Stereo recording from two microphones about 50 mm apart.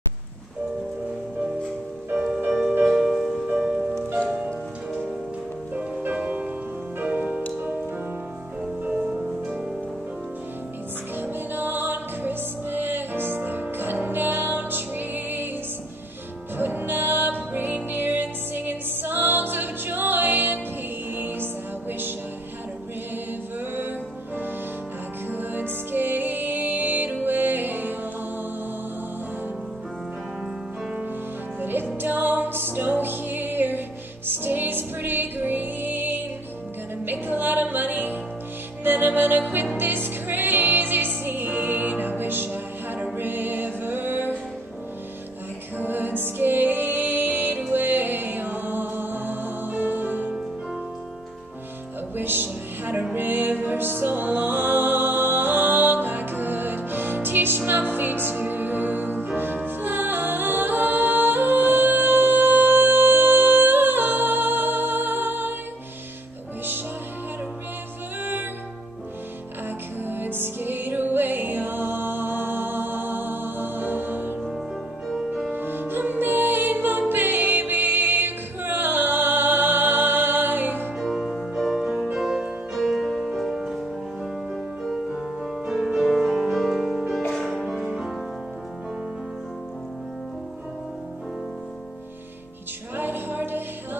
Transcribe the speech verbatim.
It don't snow here, stays pretty green. I'm gonna make a lot of money, and then I'm gonna quit this crazy scene. I wish I had a river I could skate away on. I wish I had a river so long I could teach my feet to skate away on. I made my baby cry. He tried hard to help.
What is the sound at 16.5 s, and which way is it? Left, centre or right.
Music, right.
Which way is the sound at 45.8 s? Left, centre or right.
Right.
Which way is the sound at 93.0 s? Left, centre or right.
Right.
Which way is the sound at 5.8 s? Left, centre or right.
Right.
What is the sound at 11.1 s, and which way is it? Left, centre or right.
Music, right.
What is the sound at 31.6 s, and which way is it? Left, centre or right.
Music, right.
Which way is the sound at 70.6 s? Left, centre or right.
Right.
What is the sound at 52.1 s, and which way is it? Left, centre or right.
Music, right.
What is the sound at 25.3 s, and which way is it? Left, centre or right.
Music, right.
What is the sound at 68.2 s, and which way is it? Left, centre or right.
Music, right.